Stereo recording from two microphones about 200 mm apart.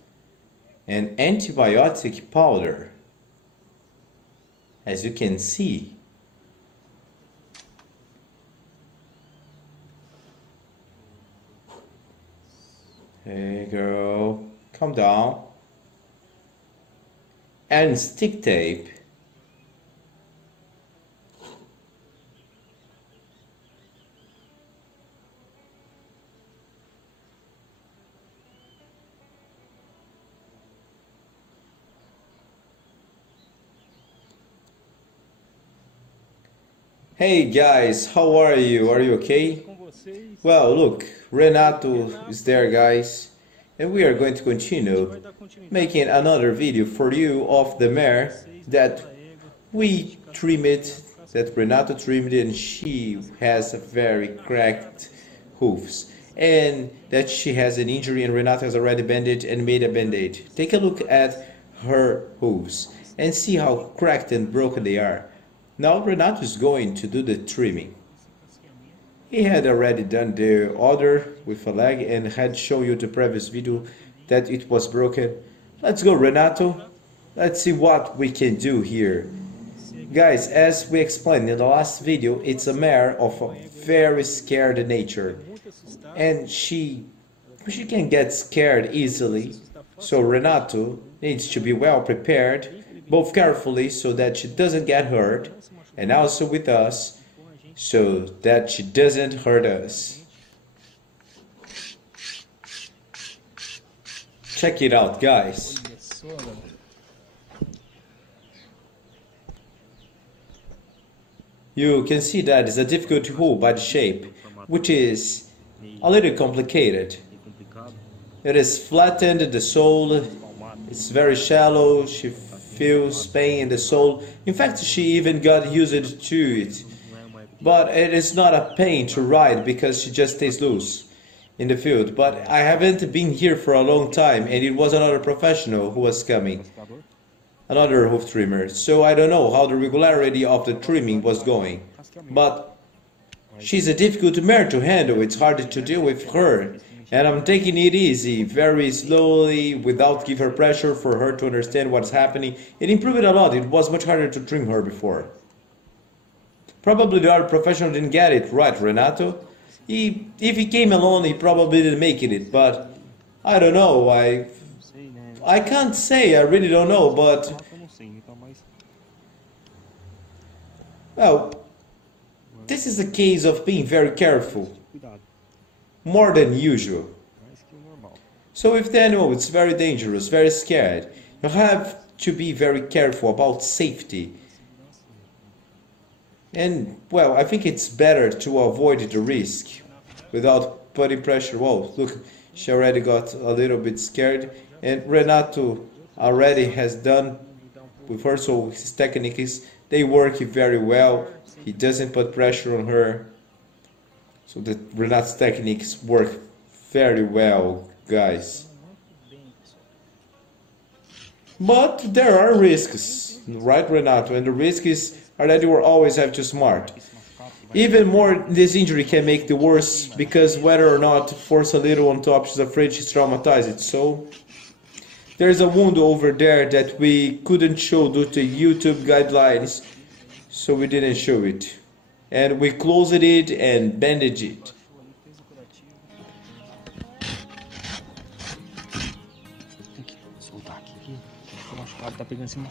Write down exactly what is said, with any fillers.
an antibiotic powder. As you can see, hey girl, calm down. And stick tape. Hey guys, how are you? Are you okay? Well, look, Renato is there, guys, and we are going to continue making another video for you of the mare that we trimmed, that Renato trimmed, and she has a very cracked hoofs, and that she has an injury, and Renato has already bandaged and made a band-aid. Take a look at her hoofs and see how cracked and broken they are. Now Renato is going to do the trimming. He had already done the other with a leg and had shown you the previous video that it was broken. Let's go, Renato. Let's see what we can do here. Guys, as we explained in the last video, it's a mare of a very scared nature. And she, she can get scared easily. So Renato needs to be well prepared, both carefully so that she doesn't get hurt, and also with us so that she doesn't hurt us. Check it out, guys. You can see that it's a difficult hole by the shape, which is a little complicated. It is flattened, the sole, it's very shallow, she feels pain in the sole. In fact, she even got used to it. But it is not a pain to ride because she just stays loose in the field. But I haven't been here for a long time, and it was another professional who was coming, another hoof trimmer. So I don't know how the regularity of the trimming was going. But she's a difficult mare to handle. It's hard to deal with her. And I'm taking it easy, very slowly, without give her pressure for her to understand what's happening. It improved a lot. It was much harder to trim her before. Probably the other professional didn't get it right, Renato. He, if he came alone, he probably didn't make it. But I don't know. I, I can't say. I really don't know. But well, this is a case of being very careful. More than usual. So if the animal is very dangerous, very scared, you have to be very careful about safety. And well, I think it's better to avoid the risk without putting pressure. Whoa, look, she already got a little bit scared, and Renato already has done with her, so his techniques, they work very well. He doesn't put pressure on her. So the Renato's techniques work very well, guys. But there are risks, right, Renato? And the risk is that you will always have to smart. Even more, this injury can make the worse because whether or not force a little on top, she's afraid she's traumatized. So there's a wound over there that we couldn't show due to YouTube guidelines, so we didn't show it. And we closed it and bandaged it.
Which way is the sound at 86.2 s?
45° left (ahead or behind).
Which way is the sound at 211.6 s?
45° left (ahead or behind).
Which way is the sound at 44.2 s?
45° left (ahead or behind).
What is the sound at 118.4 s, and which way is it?
A man's voice, 45° left (ahead or behind).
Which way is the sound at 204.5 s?
45° left (ahead or behind).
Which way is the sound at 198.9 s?
45° left (ahead or behind).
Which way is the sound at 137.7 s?
50° left (ahead or behind).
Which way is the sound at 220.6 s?
45° left (ahead or behind).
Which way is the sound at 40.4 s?
45° left (ahead or behind).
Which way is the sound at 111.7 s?
45° left (ahead or behind).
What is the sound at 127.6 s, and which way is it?
A man's voice, 45° left (ahead or behind).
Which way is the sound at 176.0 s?
45° left (ahead or behind).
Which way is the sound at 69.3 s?
45° left (ahead or behind).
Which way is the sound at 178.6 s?
45° left (ahead or behind).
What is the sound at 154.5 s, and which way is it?
Speech, 45° left (ahead or behind).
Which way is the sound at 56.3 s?
45° left (ahead or behind).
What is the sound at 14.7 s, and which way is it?
Speech, 45° left (ahead or behind).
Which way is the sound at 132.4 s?
45° left (ahead or behind).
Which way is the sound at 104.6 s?
45° left (ahead or behind).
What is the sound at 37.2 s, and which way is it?
A man's voice, 45° left (ahead or behind).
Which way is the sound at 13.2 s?
45° left (ahead or behind).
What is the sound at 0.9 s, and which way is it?
Speech, 45° left (ahead or behind).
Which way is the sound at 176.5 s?
45° left (ahead or behind).